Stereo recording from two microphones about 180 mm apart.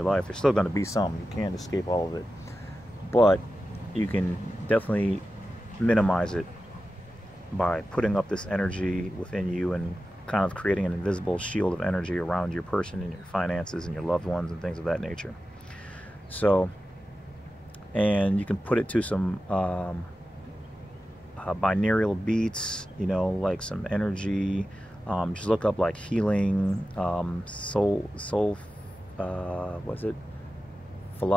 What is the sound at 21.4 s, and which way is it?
Speech, 5° left (ahead or behind).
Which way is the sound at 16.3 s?
10° left (ahead or behind).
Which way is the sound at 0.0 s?
5° left (ahead or behind).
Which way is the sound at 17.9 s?
10° left (ahead or behind).